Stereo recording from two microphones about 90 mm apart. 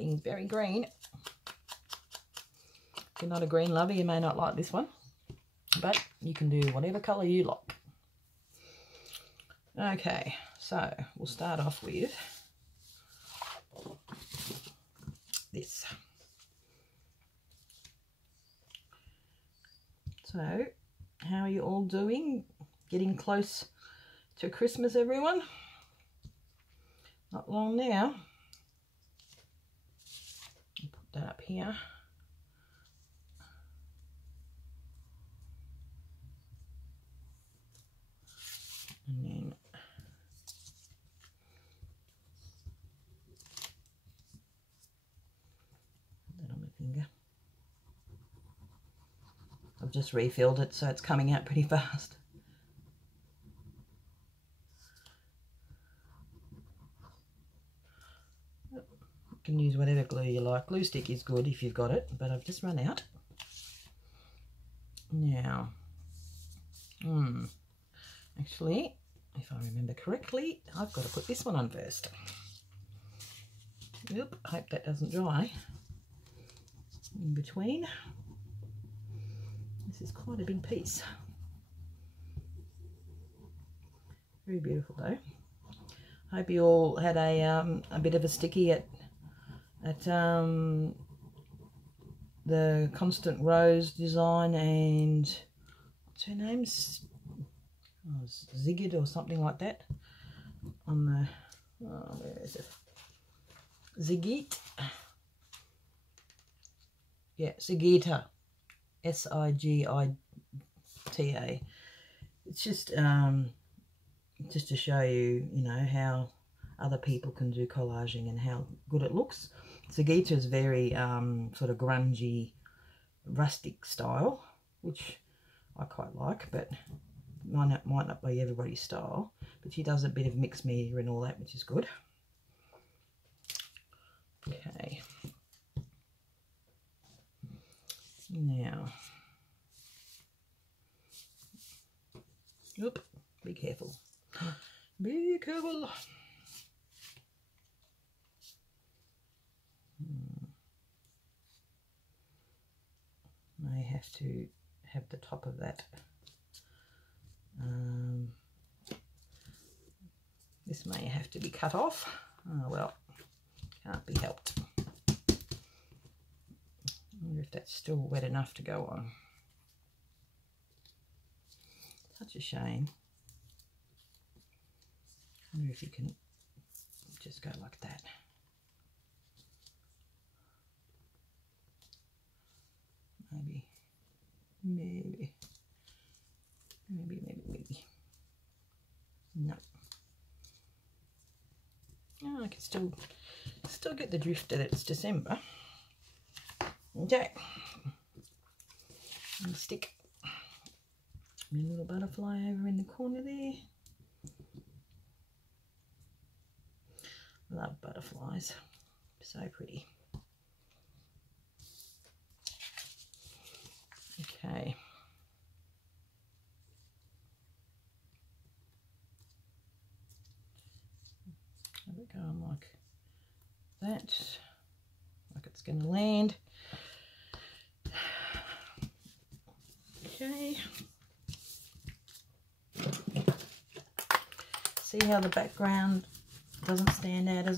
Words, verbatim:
Being very green. If you're not a green lover, you may not like this one, but you can do whatever colour you like. Okay, so we'll start off with this. So, how are you all doing? Getting close to Christmas, everyone? Not long now. I'll put that up here. And then put that on my finger. I've just refilled it, so it's coming out pretty fast. You can use whatever glue you like. Glue stick is good if you've got it, but I've just run out. Now, hmm, actually, if I remember correctly, I've got to put this one on first. Oop, hope that doesn't dry in between. This is quite a big piece. Very beautiful though. Hope you all had a um, a bit of a sticky at at um, the Constant Rose design and what's her name? Oh, Zigid or something like that. On the oh, where is it? Zigit. Yeah, Sigita. S I G I T A. It's just um, just to show you, you know, how other people can do collaging and how good it looks. Sigita is very um, sort of grungy, rustic style, which I quite like, but might not, might not be everybody's style. But she does a bit of mixed media and all that, which is good. Okay. Now, oop, be careful, be careful. Hmm. I have to have the top of that. Um, this may have to be cut off. Oh well, can't be helped. I wonder if that's still wet enough to go on. Such a shame. I wonder if you can just go like that. Maybe, maybe, maybe, maybe, maybe. No. Oh, I can still, still get the drift that it's December. Okay, and stick my little butterfly over in the corner there. Love butterflies, so pretty. Okay. Have it going like that, like it's going to land. Okay. See how the background doesn't stand out as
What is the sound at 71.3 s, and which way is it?
Speech, centre (ahead or behind).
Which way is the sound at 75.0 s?
10° right (ahead or behind).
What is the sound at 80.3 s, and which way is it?
Speech, 5° right (ahead or behind).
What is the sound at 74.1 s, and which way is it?
Speech, 10° right (ahead or behind).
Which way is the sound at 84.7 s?
15° right (ahead or behind).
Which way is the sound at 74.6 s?
25° right (ahead or behind).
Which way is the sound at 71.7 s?
20° right (ahead or behind).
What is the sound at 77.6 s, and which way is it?
Speech, centre (ahead or behind).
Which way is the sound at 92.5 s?
15° right (ahead or behind).